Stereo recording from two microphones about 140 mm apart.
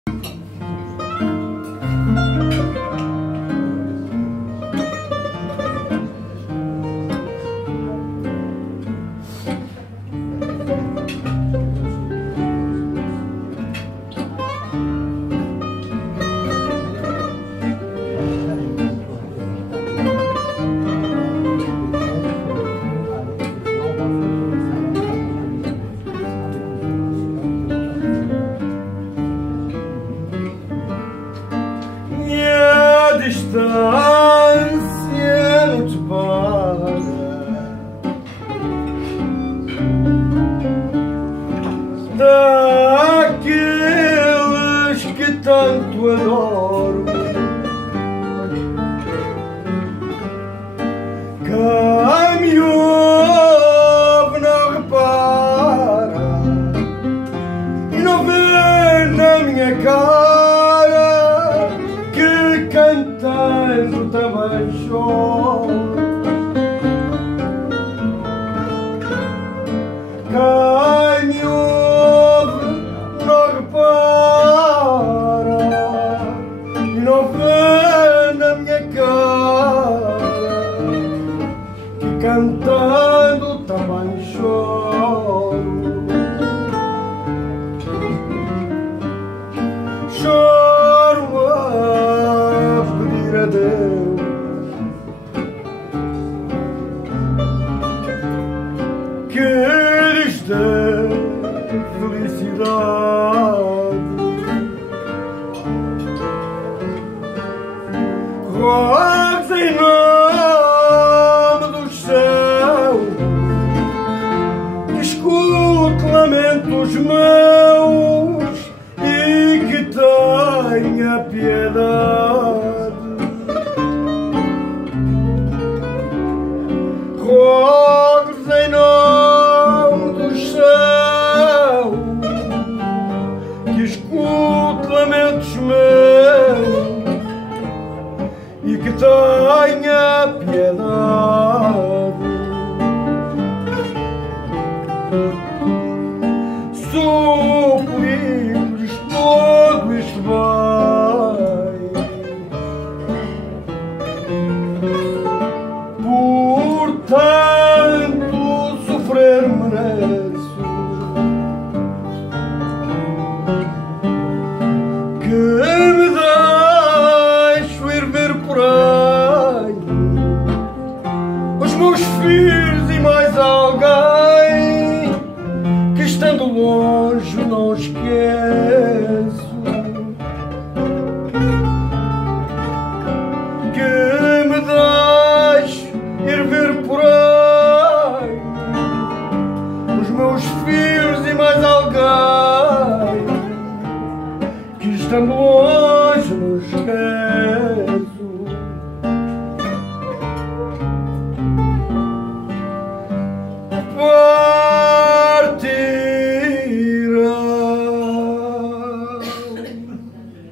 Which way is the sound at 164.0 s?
5° left (ahead or behind).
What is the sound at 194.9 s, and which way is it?
Music, 10° right (ahead or behind).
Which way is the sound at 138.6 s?
Centre (ahead or behind).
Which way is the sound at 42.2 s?
10° left (ahead or behind).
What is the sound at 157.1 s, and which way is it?
Singing, 5° right (ahead or behind).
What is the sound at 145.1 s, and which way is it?
Music, 5° left (ahead or behind).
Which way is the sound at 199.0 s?
Centre (ahead or behind).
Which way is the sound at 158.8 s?
5° right (ahead or behind).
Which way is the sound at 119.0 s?
20° left (ahead or behind).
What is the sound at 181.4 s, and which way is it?
Music, 15° left (ahead or behind).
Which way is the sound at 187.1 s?
5° right (ahead or behind).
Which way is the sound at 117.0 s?
20° left (ahead or behind).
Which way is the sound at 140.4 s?
Centre (ahead or behind).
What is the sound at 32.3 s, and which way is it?
Music, 15° left (ahead or behind).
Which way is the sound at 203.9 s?
Centre (ahead or behind).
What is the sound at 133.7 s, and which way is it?
Music, centre (ahead or behind).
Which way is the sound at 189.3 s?
5° left (ahead or behind).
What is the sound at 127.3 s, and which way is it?
Singing, 5° left (ahead or behind).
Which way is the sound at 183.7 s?
Centre (ahead or behind).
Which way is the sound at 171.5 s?
Centre (ahead or behind).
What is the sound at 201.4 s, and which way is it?
Music, 5° left (ahead or behind).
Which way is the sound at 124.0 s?
Centre (ahead or behind).